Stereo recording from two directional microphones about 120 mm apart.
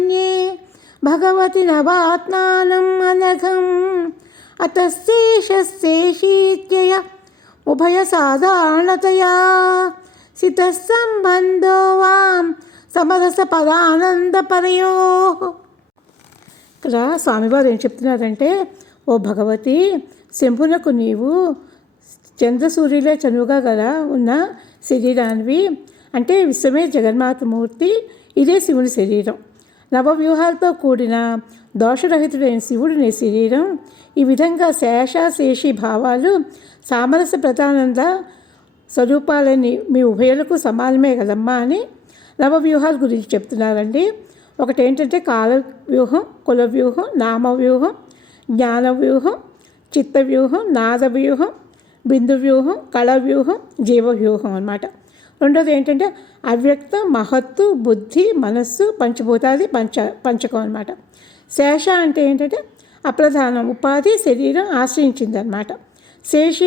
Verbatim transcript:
भगवति नवात्मानम् अनघम् अतस्तेषस्तेषीत्यय उभयसाधारणतया सितस्सम्बन्धो वां సమరసపదానందపరయో. ఇక్కడ స్వామివారు ఏం చెప్తున్నారంటే, ఓ భగవతి, శంభునకు నీవు చంద్రసూర్యులే చనువుగా గల ఉన్న శరీరానివి. అంటే విశ్వమే జగన్మాతమూర్తి, ఇదే శివుని శరీరం. నవవ్యూహాలతో కూడిన దోషరహితుడైన శివుడు నీ శరీరం. ఈ విధంగా శేష శేషి భావాలు సామరస్య ప్రధానంద స్వరూపాలని మీ ఉభయులకు సమానమే కదమ్మా అని నవవ్యూహాల గురించి చెప్తున్నారండి. ఒకటి ఏంటంటే కాలవ్యూహం, కులవ్యూహం, నామవ్యూహం, జ్ఞానవ్యూహం, చిత్తవ్యూహం, నాదవ్యూహం, బిందువ్యూహం, కళవ్యూహం, జీవవ్యూహం అన్నమాట. రెండోది ఏంటంటే అవ్యక్త, మహత్తు, బుద్ధి, మనస్సు, పంచభూతాది పంచ పంచకం అనమాట. శేష అంటే ఏంటంటే అప్రధానం, ఉపాధి, శరీరం ఆశ్రయించింది అనమాట. శేషి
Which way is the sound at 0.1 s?
35° left (ahead or behind).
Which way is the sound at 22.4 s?
35° left (ahead or behind).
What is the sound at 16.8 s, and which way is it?
A woman's voice, 35° left (ahead or behind).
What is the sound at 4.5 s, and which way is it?
A woman's voice, 35° left (ahead or behind).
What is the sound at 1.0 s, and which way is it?
A woman's voice, 35° left (ahead or behind).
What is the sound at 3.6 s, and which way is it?
Speech, 15° left (ahead or behind).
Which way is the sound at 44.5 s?
40° left (ahead or behind).